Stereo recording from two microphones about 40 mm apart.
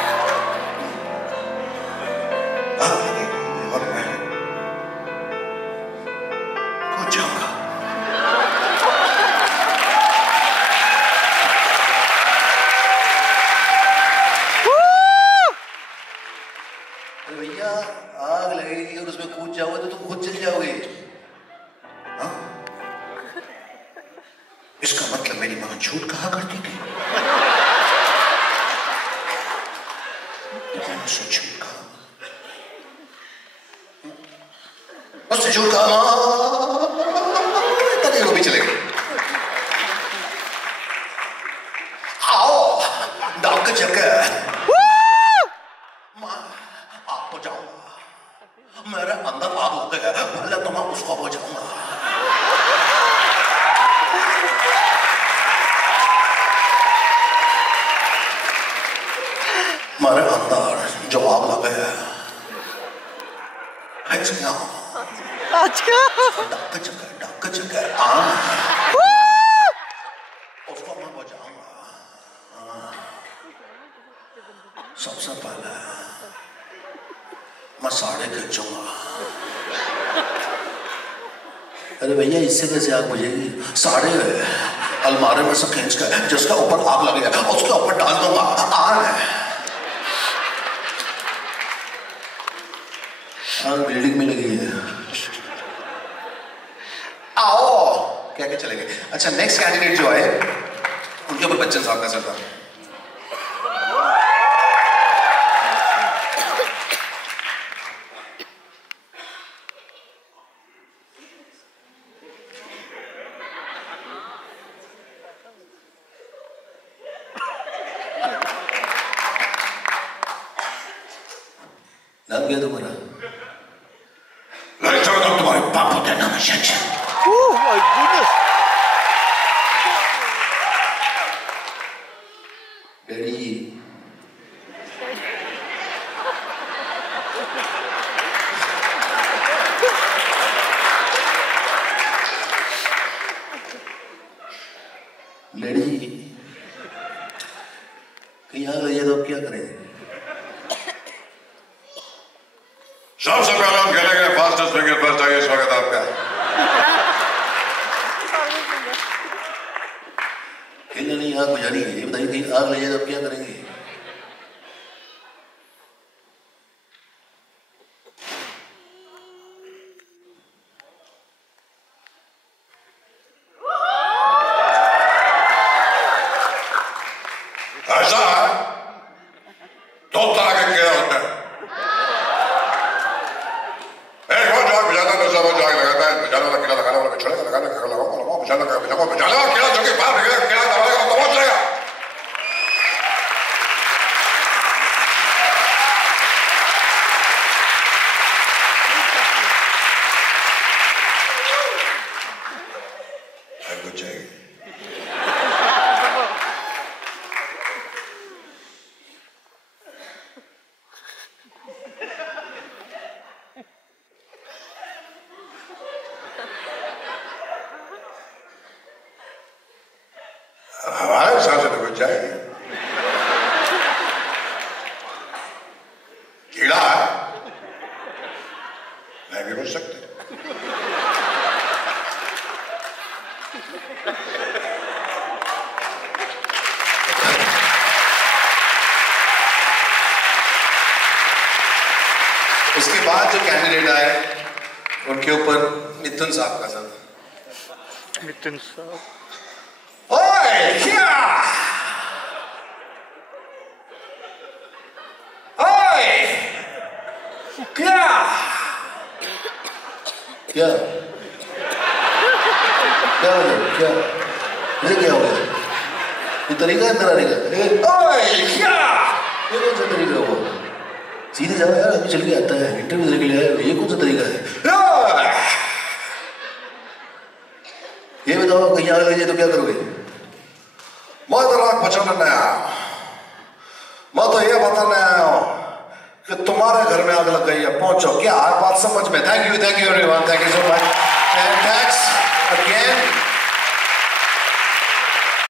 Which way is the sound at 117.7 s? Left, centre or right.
Centre.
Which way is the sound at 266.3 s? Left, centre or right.
Centre.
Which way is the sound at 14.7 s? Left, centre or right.
Left.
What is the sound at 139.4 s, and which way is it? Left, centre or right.
Applause, centre.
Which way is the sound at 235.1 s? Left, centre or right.
Centre.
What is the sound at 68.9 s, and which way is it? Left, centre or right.
Crowd, centre.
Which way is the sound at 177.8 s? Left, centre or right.
Centre.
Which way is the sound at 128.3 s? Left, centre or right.
Centre.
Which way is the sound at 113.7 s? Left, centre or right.
Centre.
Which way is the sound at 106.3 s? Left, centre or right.
Right.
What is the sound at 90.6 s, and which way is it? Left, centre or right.
Train, centre.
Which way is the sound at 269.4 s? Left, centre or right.
Centre.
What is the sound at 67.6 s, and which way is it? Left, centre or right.
A man's voice, centre.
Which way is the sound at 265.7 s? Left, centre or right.
Centre.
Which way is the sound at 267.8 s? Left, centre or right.
Centre.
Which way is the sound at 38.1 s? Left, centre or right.
Centre.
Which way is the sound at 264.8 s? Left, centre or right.
Centre.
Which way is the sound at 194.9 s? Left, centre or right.
Centre.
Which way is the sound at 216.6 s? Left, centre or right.
Centre.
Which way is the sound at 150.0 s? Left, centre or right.
Centre.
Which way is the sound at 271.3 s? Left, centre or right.
Centre.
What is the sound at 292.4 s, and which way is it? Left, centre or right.
Applause, centre.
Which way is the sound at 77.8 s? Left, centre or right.
Centre.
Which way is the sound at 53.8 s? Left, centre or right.
Centre.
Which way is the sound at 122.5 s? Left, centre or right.
Centre.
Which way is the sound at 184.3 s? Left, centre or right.
Centre.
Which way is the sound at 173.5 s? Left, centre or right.
Centre.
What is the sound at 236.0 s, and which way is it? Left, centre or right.
Applause, centre.